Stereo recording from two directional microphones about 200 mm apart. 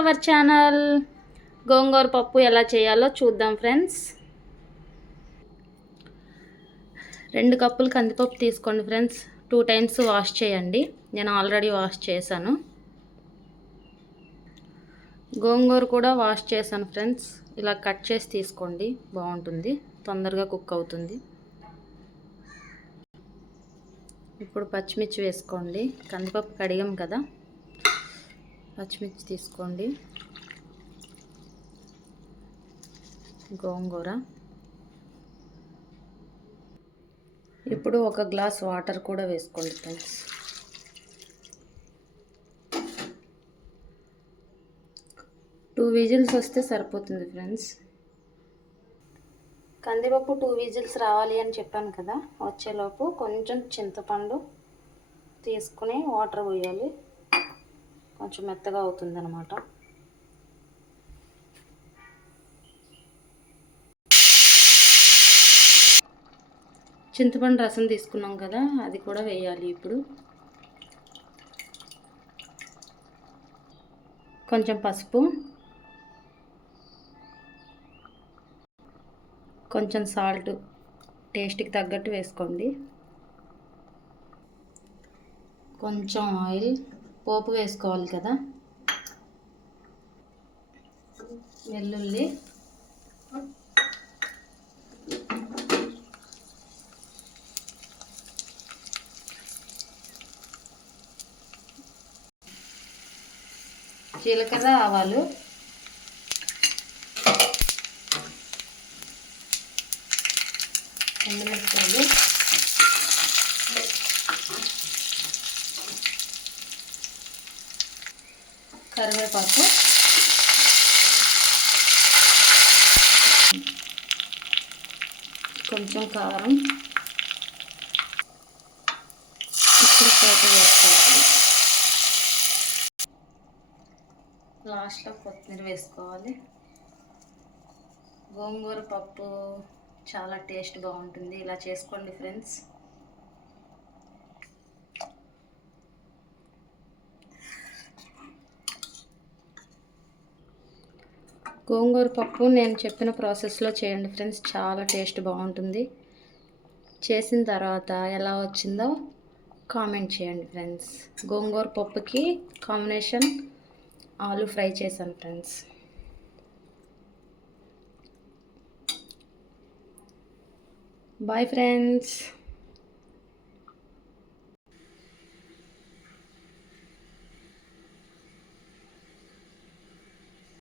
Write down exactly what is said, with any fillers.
Our channel గోంగూర పప్పు ఎలా చేయాలో చూద్దాం ఫ్రెండ్స్. రెండు కప్పులు కందిపప్పు తీసుకోండి ఫ్రెండ్స్. టూ టైమ్స్ వాష్ చేయండి. నేను ఆల్రెడీ వాష్ చేశాను. గోంగూర కూడా వాష్ చేశాను ఫ్రెండ్స్. ఇలా కట్ చేసి తీసుకోండి, బాగుంటుంది, తొందరగా కుక్ అవుతుంది. ఇప్పుడు పచ్చిమిర్చి వేసుకోండి. కందిపప్పు కడిగాం కదా, పచ్చిమిర్చి తీసుకోండి. గోంగూర, ఇప్పుడు ఒక గ్లాస్ వాటర్ కూడా వేసుకోండి ఫ్రెండ్స్. టూ విజిల్స్ వస్తే సరిపోతుంది ఫ్రెండ్స్. కందిపప్పు టూ విజిల్స్ రావాలి అని చెప్పాను కదా, వచ్చేలోపు కొంచెం చింతపండు తీసుకుని వాటర్ పోయాలి, కొంచెం మెత్తగా అవుతుంది అన్నమాట. చింతపండు రసం తీసుకున్నాం కదా, అది కూడా వేయాలి. ఇప్పుడు కొంచెం పసుపు, కొంచెం సాల్ట్ టేస్ట్కి తగ్గట్టు వేసుకోండి. కొంచెం ఆయిల్, పోపు వేసుకోవాలి కదా, వెల్లుల్లి, జీలకర్ర, ఆవాలు, ఎండుమిరపకాయలు, కరివేపాకు, కొంచెం కారం, ఇప్పుడు పోపు వేసుకోవాలి. లాస్ట్లో కొత్తిమీర వేసుకోవాలి. గోంగూర పప్పు చాలా టేస్ట్ బాగుంటుంది. ఇలా చేసుకోండి ఫ్రెండ్స్. గోంగూర పప్పు నేను చెప్పిన ప్రాసెస్లో చేయండి ఫ్రెండ్స్, చాలా టేస్ట్ బాగుంటుంది. చేసిన తర్వాత ఎలా వచ్చిందో కామెంట్ చేయండి ఫ్రెండ్స్. గోంగూర పప్పుకి కాంబినేషన్ ఆలు ఫ్రై చేశాను ఫ్రెండ్స్. Bye friends.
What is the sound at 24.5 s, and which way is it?
Speech, 10° right (ahead or behind).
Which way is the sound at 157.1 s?
15° right (ahead or behind).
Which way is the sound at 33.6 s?
10° right (ahead or behind).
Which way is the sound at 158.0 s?
15° right (ahead or behind).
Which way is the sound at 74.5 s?
5° right (ahead or behind).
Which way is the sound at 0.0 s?
Centre (ahead or behind).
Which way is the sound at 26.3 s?
10° right (ahead or behind).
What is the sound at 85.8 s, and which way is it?
Speech, 35° right (ahead or behind).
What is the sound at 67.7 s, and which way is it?
Speech, centre (ahead or behind).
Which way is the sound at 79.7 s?
5° right (ahead or behind).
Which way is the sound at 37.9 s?
15° right (ahead or behind).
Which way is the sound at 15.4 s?
10° right (ahead or behind).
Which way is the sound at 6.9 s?
10° right (ahead or behind).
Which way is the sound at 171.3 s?
10° right (ahead or behind).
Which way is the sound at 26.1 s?
5° left (ahead or behind).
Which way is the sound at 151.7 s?
10° right (ahead or behind).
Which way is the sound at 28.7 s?
10° right (ahead or behind).